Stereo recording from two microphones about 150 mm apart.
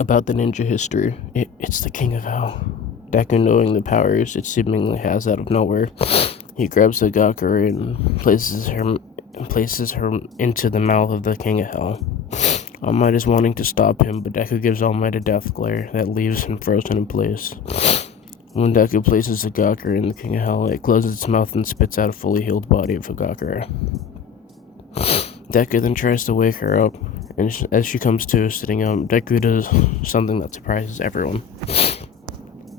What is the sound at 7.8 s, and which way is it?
Speech, 40° left (ahead or behind).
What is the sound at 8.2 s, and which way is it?
Speech, 65° left (ahead or behind).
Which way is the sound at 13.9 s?
55° left (ahead or behind).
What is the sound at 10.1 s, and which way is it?
Speech, 50° left (ahead or behind).